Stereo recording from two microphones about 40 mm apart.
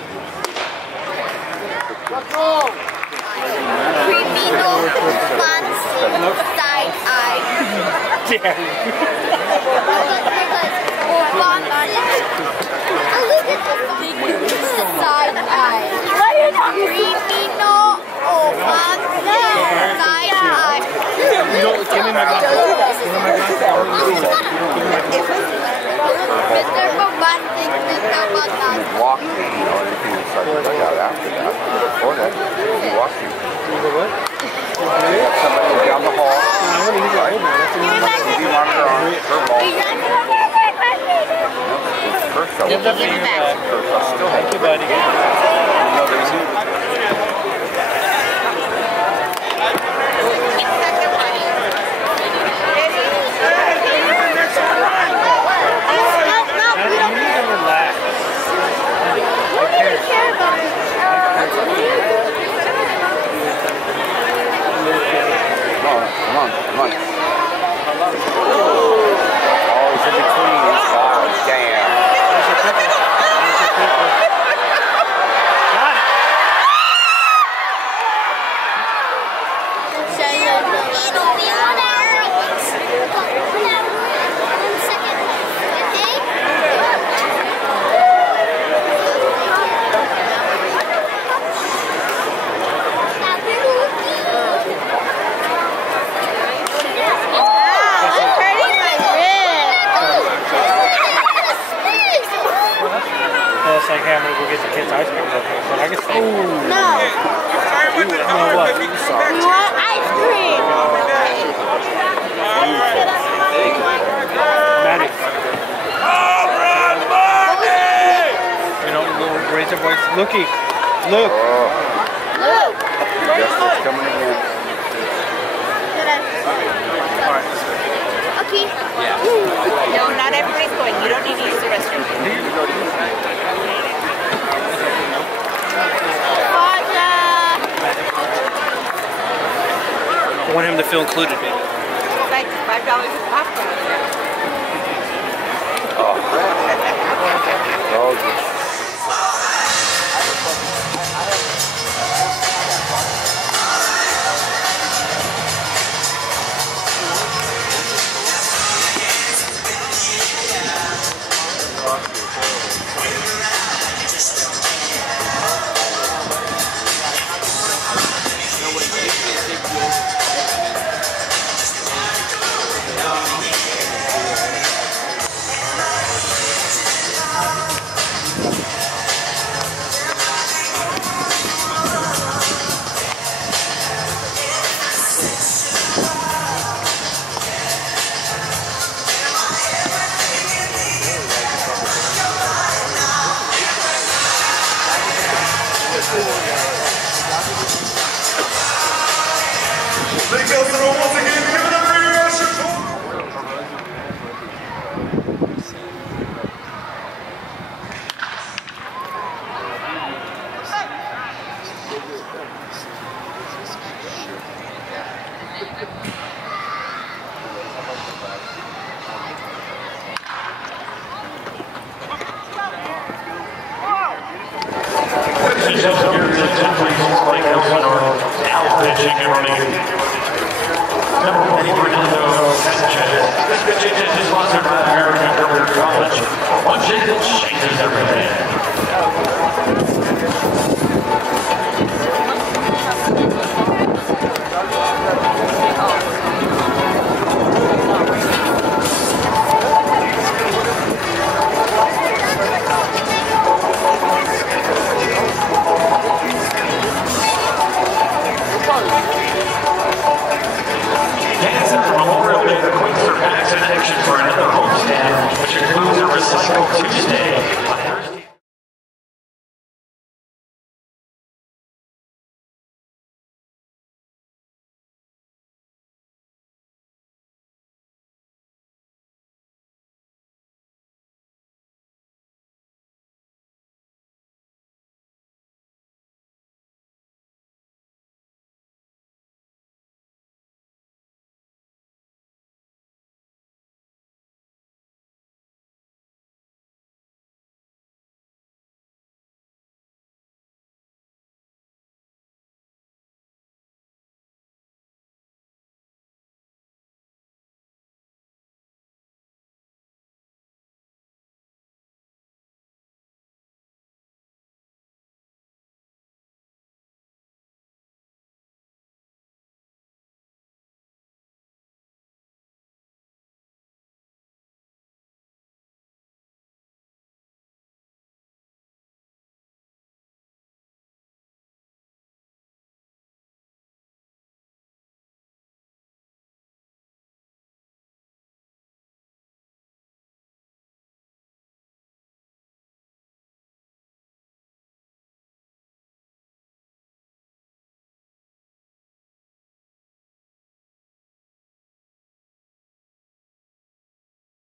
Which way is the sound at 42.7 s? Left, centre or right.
Centre.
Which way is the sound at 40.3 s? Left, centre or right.
Left.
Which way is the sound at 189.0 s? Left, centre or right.
Centre.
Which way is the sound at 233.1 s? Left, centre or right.
Centre.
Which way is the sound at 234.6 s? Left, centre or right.
Centre.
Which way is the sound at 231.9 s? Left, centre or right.
Left.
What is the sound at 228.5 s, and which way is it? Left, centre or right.
Music, left.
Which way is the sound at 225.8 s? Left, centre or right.
Left.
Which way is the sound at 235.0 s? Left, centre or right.
Centre.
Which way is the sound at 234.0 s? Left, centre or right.
Centre.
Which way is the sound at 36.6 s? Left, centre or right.
Left.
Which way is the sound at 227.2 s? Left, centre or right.
Centre.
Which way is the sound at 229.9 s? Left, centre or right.
Left.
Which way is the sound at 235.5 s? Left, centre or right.
Left.